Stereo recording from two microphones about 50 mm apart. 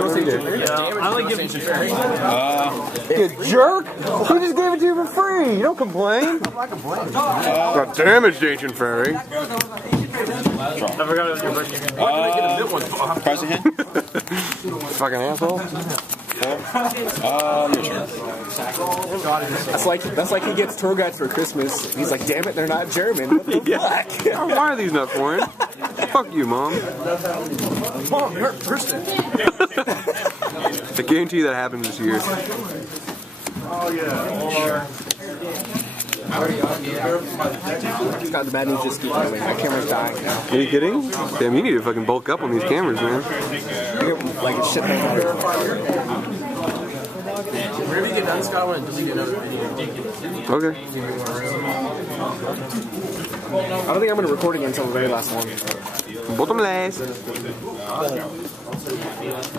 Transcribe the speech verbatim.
Yeah, I like giving you free. Uh, you jerk! He just gave it to you for free. You don't complain. I'm not complaining. Uh, Got damaged, Ancient Fairy. I forgot it was your birthday. Why did I get a bit one? Press hand. Fucking asshole. Uh, your turn. That's like that's like he gets tour guides for Christmas. He's like, damn it, they're not German. What the yeah. fuck? Oh, why are these not foreign? Fuck you, Mom. Mom, you're a person. I guarantee you that happens this year. Oh yeah. Got the bad news just keep going. My camera's dying now. Are you kidding? Damn, you need to fucking bulk up on these cameras, man. Like a shit thing. Whenever you get done, Scott, I want to delete another video. Okay. I don't think I'm going to record it until the very last one. Bottom last.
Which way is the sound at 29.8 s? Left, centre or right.
Left.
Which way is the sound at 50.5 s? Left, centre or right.
Right.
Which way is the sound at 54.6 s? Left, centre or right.
Left.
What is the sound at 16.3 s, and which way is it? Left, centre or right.
Speech, left.